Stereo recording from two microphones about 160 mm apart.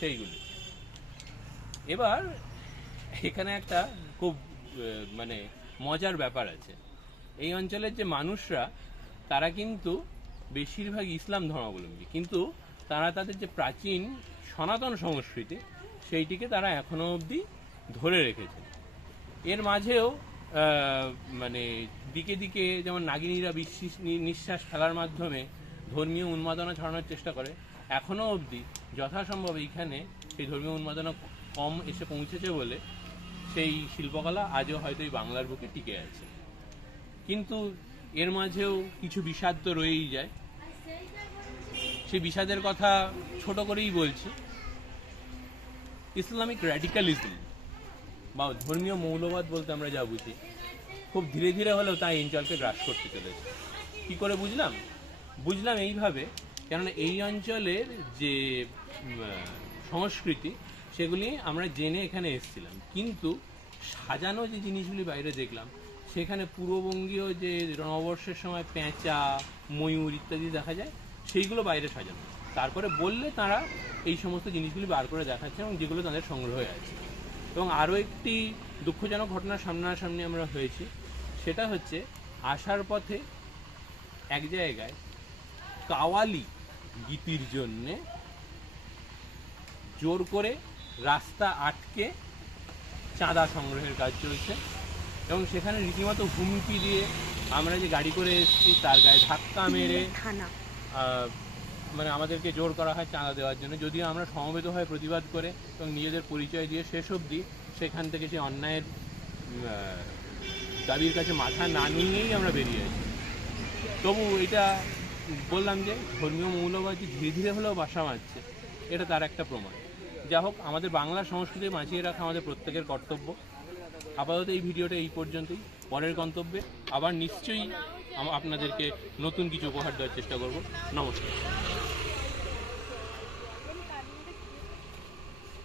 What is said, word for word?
সেইগুলি। এবার এখানে একটা খুব মানে মজার ব্যাপার আছে, এই অঞ্চলের যে মানুষরা তারা কিন্তু বেশিরভাগ ইসলাম ধর্মাবলম্বী, কিন্তু তারা তাদের যে প্রাচীন সনাতন সংস্কৃতি সেইটিকে তারা এখনো অবধি ধরে রেখেছে। এর মাঝেও মানে দিকে দিকে যেমন নাগিনীরা বিশ্বাস নিঃশ্বাস ফেলার মাধ্যমে ধর্মীয় উন্মাদনা ছড়ানোর চেষ্টা করে, এখনো অবধি যথাসম্ভব এইখানে সেই ধর্মীয় উন্মাদনা কম এসে পৌঁছেছে বলে সেই শিল্পকলা আজও হয়তো এই বাংলার বুকে টিকে আছে। কিন্তু এর মাঝেও কিছু বিষাদ তো রয়েই যায়, সেই বিষাদের কথা ছোট করেই বলছি। ইসলামিক র্যাডিক্যালিজম বা ধর্মীয় মৌলবাদ বলতে আমরা যা বুঝি, খুব ধীরে ধীরে হলেও তাই অঞ্চলকে গ্রাস করতে চলেছে। কি করে বুঝলাম? বুঝলাম এইভাবে, কেননা এই অঞ্চলের যে সংস্কৃতি সেগুলি আমরা জেনে এখানে এসেছিলাম, কিন্তু সাজানো যে জিনিসগুলি বাইরে দেখলাম সেখানে পূর্ববঙ্গীয় যে নববর্ষের সময় পেঁচা, ময়ূর ইত্যাদি দেখা যায় সেইগুলো বাইরে সাজানো। তারপরে বললে তারা এই সমস্ত জিনিসগুলি বার করে দেখাচ্ছে এবং যেগুলো তাদের সংগ্রহে আছে। এবং আরও একটি দুঃখজনক ঘটনার সামনাসামনি আমরা হয়েছি, সেটা হচ্ছে আসার পথে এক জায়গায় কাওয়ালি গীতির জন্যে জোর করে রাস্তা আটকে চাঁদা সংগ্রহের কাজ চলছে এবং সেখানে রীতিমতো হুমকি দিয়ে আমরা যে গাড়ি করে এসেছি তার গায়ে ধাক্কা মেরে মানে আমাদেরকে জোর করা হয় চাঁদা দেওয়ার জন্য, যদিও আমরা সমবেত হয়ে প্রতিবাদ করে এবং নিজেদের পরিচয় দিয়ে শেষ অবধি সেখান থেকে সেই অন্যায়ের দাবির কাছে মাথা না নিয়েই আমরা বেরিয়ে আসি। তবু এটা বললাম যে ধর্মীয় মৌলবাদ যে ধীরে ধীরে হলেও বাসা বাঁধছে, এটা তার একটা প্রমাণ। যা হোক, আমাদের বাংলা সংস্কৃতি বাঁচিয়ে রাখা আমাদের প্রত্যেকের কর্তব্য। আপাতত এই ভিডিওটা এই পর্যন্তই। পরের গন্তব্যে আবার নিশ্চয়ই আপনাদেরকে নতুন কিছু উপহার দেওয়ার চেষ্টা করব। নমস্কার।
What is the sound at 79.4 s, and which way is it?
Speech, centre (ahead or behind).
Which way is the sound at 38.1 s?
20° left (ahead or behind).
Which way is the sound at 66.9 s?
10° left (ahead or behind).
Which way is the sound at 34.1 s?
5° left (ahead or behind).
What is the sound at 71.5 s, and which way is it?
Speech, 10° left (ahead or behind).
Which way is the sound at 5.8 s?
15° left (ahead or behind).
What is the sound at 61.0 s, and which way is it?
Speech, 20° left (ahead or behind).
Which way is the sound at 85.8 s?
20° left (ahead or behind).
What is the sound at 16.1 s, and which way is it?
Speech, 15° left (ahead or behind).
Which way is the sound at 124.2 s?
20° left (ahead or behind).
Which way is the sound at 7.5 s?
15° left (ahead or behind).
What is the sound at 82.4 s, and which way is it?
Speech, 5° right (ahead or behind).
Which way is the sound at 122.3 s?
20° left (ahead or behind).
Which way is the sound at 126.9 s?
5° left (ahead or behind).